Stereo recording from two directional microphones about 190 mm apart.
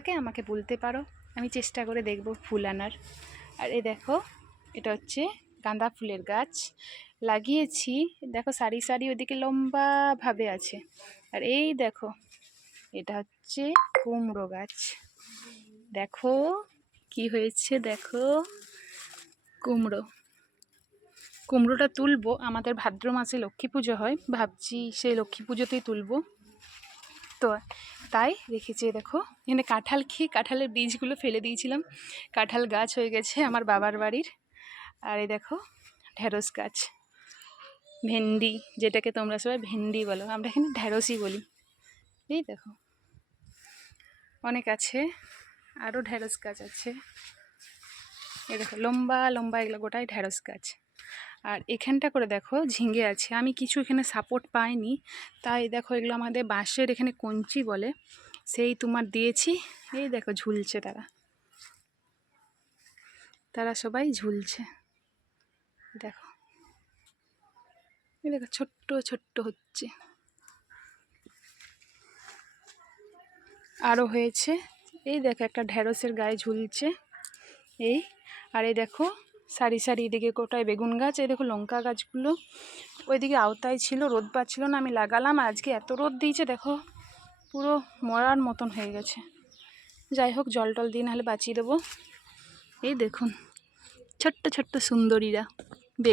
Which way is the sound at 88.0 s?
10° left (ahead or behind).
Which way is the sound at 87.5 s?
5° left (ahead or behind).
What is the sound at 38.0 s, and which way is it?
A woman's voice, 5° left (ahead or behind).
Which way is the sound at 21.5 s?
5° left (ahead or behind).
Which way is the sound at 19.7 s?
Centre (ahead or behind).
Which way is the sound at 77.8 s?
10° left (ahead or behind).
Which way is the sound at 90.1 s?
20° left (ahead or behind).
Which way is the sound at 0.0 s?
5° left (ahead or behind).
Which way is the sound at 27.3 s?
5° left (ahead or behind).